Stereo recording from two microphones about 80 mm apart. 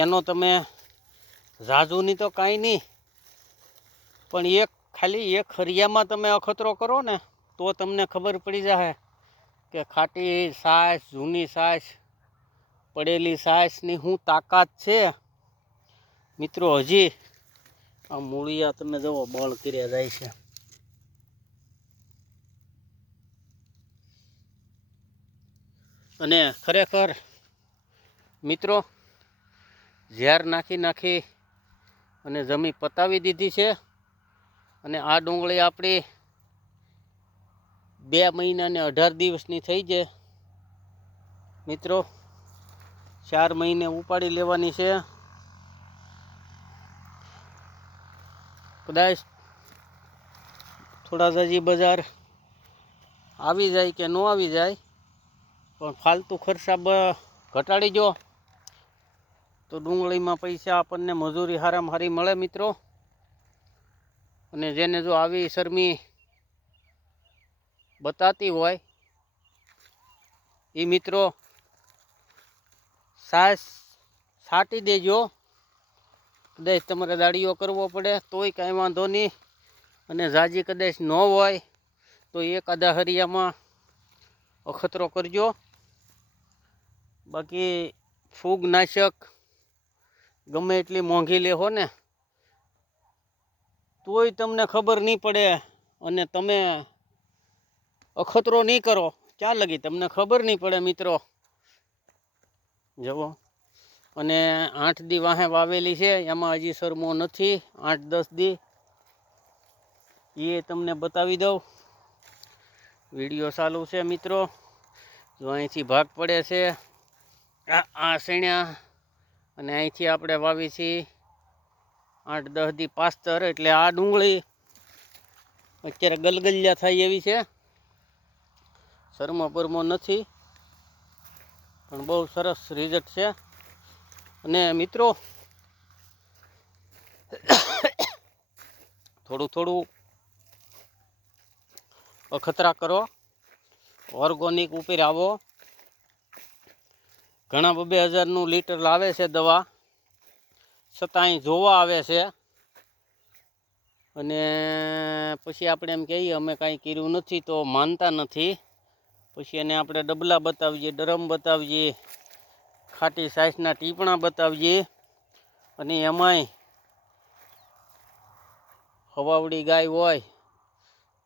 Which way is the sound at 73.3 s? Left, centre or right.
Centre.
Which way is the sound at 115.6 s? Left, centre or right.
Centre.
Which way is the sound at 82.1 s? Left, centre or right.
Left.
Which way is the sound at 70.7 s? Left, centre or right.
Centre.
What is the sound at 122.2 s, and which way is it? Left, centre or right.
Speech, centre.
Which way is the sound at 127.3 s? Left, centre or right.
Left.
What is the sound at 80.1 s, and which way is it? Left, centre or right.
Speech, left.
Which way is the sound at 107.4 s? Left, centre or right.
Left.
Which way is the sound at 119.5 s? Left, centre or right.
Left.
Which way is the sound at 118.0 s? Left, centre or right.
Centre.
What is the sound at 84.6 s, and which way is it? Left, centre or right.
Speech, left.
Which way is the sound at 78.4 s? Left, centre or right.
Centre.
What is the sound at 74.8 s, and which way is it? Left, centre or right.
Speech, left.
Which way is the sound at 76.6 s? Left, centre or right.
Left.